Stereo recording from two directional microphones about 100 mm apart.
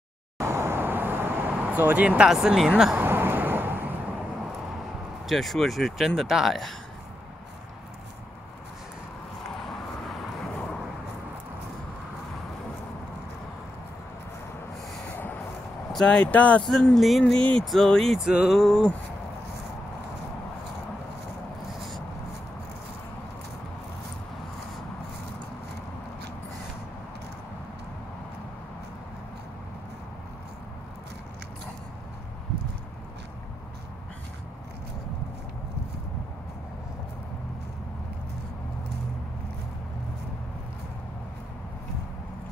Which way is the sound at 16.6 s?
5° left (ahead or behind).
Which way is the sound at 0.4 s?
25° right (ahead or behind).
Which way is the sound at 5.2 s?
Centre (ahead or behind).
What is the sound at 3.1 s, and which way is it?
Vehicle, 20° right (ahead or behind).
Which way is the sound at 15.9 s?
5° left (ahead or behind).